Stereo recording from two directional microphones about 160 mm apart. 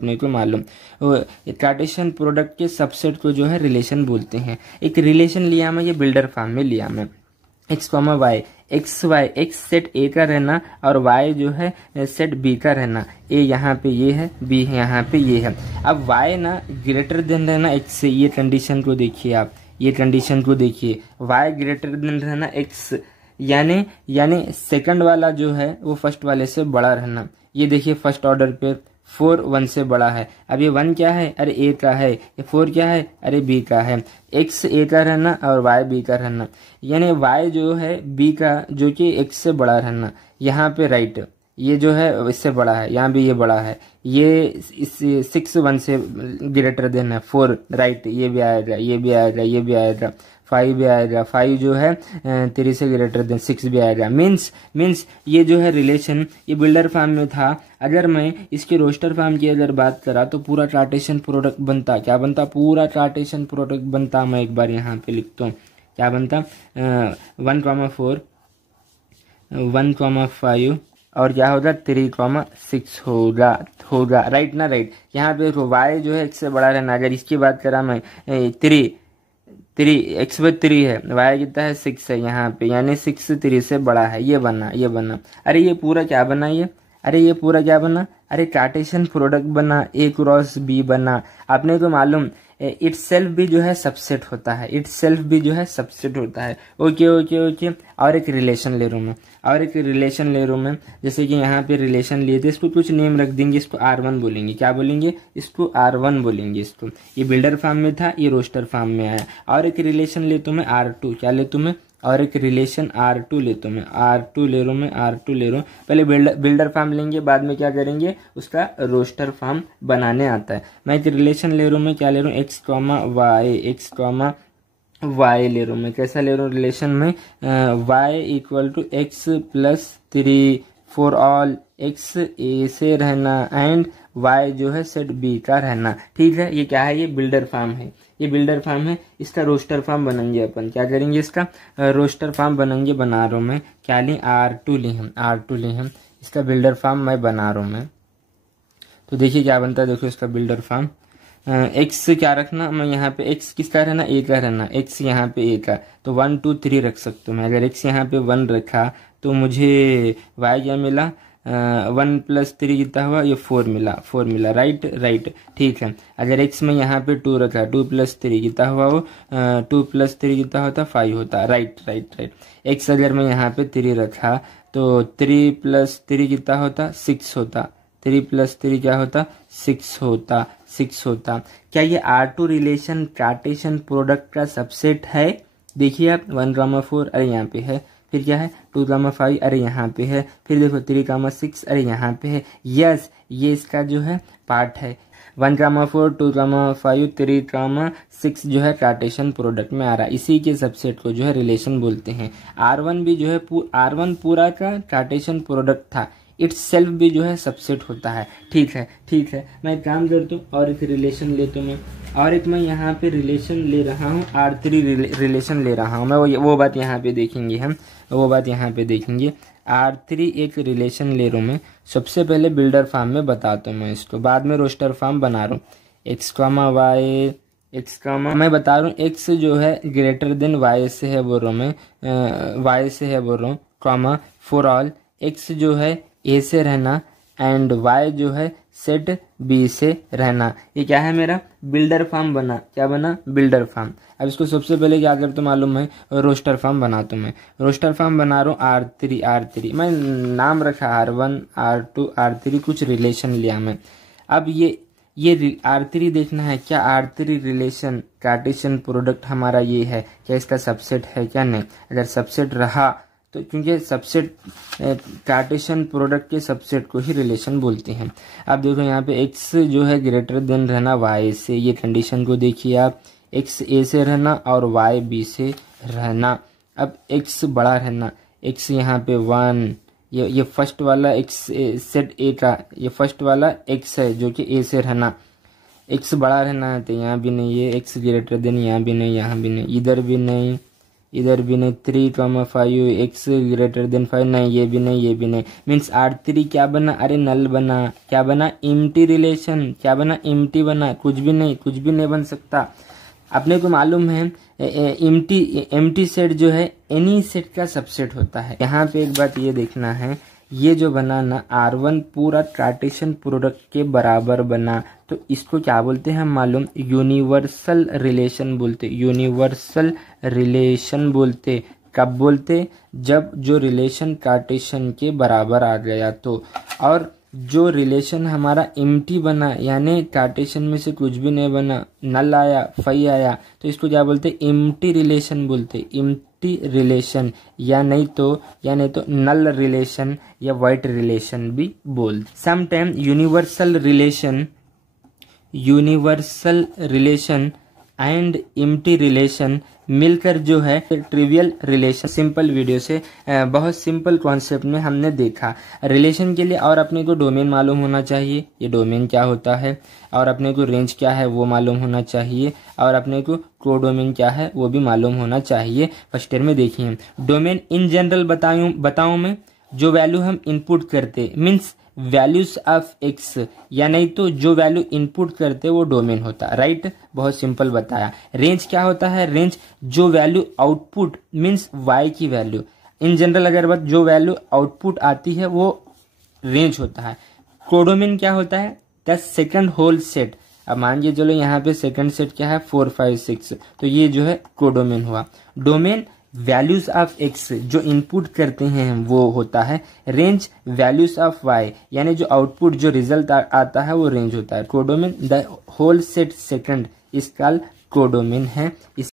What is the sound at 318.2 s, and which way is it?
Speech, 10° right (ahead or behind).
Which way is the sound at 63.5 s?
40° right (ahead or behind).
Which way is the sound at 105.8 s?
30° right (ahead or behind).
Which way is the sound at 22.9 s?
10° left (ahead or behind).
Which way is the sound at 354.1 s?
20° right (ahead or behind).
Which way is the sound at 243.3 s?
5° right (ahead or behind).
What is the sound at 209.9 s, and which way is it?
Speech, 75° right (ahead or behind).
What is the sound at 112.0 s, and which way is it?
Speech, 25° right (ahead or behind).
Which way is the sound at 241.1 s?
10° left (ahead or behind).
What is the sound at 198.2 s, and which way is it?
Speech, 25° right (ahead or behind).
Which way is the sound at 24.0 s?
20° right (ahead or behind).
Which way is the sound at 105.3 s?
15° right (ahead or behind).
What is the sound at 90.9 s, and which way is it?
Speech, 20° right (ahead or behind).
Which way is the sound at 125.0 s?
5° left (ahead or behind).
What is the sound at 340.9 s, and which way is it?
Speech, 15° right (ahead or behind).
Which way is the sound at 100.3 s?
35° right (ahead or behind).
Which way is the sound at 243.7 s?
20° right (ahead or behind).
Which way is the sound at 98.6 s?
35° right (ahead or behind).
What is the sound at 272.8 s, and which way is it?
Speech, 30° right (ahead or behind).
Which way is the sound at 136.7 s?
10° left (ahead or behind).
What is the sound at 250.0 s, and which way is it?
Speech, 20° right (ahead or behind).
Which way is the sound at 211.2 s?
60° right (ahead or behind).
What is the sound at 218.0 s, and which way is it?
Speech, 40° right (ahead or behind).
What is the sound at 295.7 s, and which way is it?
Speech, 40° right (ahead or behind).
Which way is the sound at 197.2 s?
5° right (ahead or behind).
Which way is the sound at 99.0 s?
55° right (ahead or behind).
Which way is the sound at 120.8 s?
45° right (ahead or behind).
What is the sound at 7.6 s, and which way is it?
Speech, 20° right (ahead or behind).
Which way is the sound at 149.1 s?
30° right (ahead or behind).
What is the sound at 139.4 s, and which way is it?
Speech, 20° left (ahead or behind).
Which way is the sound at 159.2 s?
50° right (ahead or behind).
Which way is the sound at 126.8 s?
20° right (ahead or behind).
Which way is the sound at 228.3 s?
25° right (ahead or behind).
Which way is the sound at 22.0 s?
Centre (ahead or behind).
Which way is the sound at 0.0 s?
45° right (ahead or behind).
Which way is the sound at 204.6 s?
30° right (ahead or behind).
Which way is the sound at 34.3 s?
25° right (ahead or behind).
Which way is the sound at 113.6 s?
50° right (ahead or behind).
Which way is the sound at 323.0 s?
30° right (ahead or behind).